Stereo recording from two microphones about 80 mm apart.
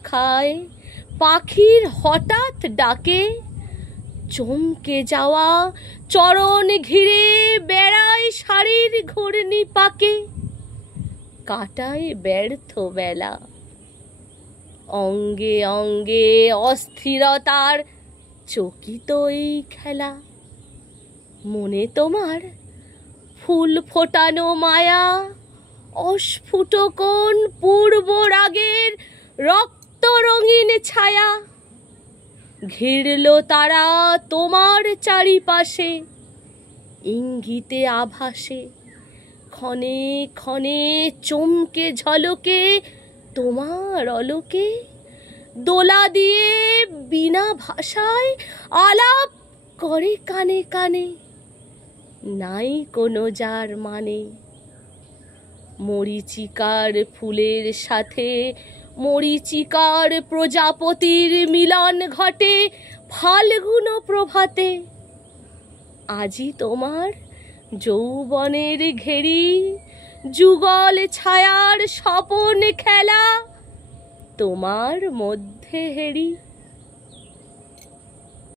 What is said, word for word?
খায় পাখির হঠাৎ ডাকে, চমকে যাওয়া চরণ ঘিরে বেড়ায় শাড়ির ঘূর্ণি পাকে, কাটায় ব্যর্থ বেলা। অঙ্গে অঙ্গে অস্থিরতার চকিত এই খেলা, মনে তোমার ফুল ফোটানো মায়া, অস্ফুট কোন পূর্ব রাগের রক্ত রঙিন ছায়া। ঘিরল তারা তোমার চারিপাশে, ইঙ্গিতে আভাসে, ক্ষণে ক্ষণে চমকে ঝলকে তোমার অলোকে, দোলা দিয়ে বিনা ভাষায় আলাপ করে কানে কানে, নাই কোনো যার মানে। মরিচিকার ফুলের সাথে মরিচিকার প্রজাপতির মিলন ঘটে ফাল্গুন প্রভাতে। আজি তোমার যৌবনের ঘেরি, যুগল ছায়ার স্বপন খেলা, তোমার মধ্যে হেরি।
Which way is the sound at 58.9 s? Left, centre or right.
Left.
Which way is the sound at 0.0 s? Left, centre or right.
Left.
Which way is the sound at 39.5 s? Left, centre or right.
Left.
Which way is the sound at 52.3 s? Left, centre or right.
Left.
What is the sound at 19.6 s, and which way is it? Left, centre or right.
A woman's voice, left.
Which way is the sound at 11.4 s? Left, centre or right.
Left.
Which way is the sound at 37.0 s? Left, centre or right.
Left.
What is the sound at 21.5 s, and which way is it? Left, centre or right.
Female singing, left.